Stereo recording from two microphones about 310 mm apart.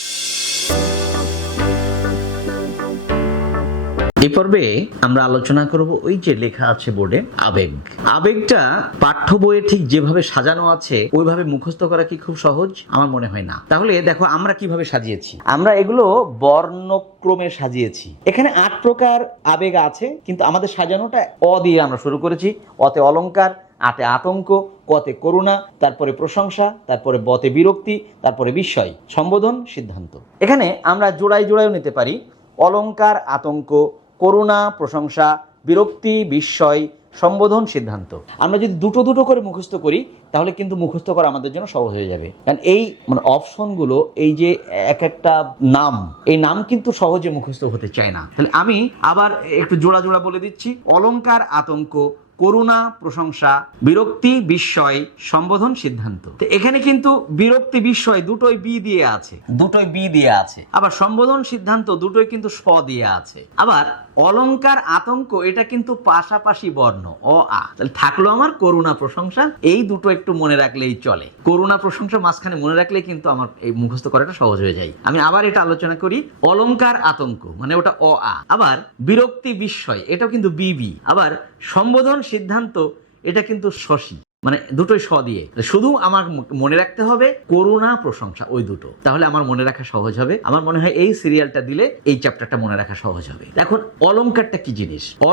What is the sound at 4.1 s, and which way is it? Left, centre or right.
Speech, right.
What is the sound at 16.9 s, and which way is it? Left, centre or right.
A man's voice, left.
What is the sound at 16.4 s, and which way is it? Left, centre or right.
Speech, centre.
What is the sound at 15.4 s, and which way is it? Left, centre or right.
A man's voice, centre.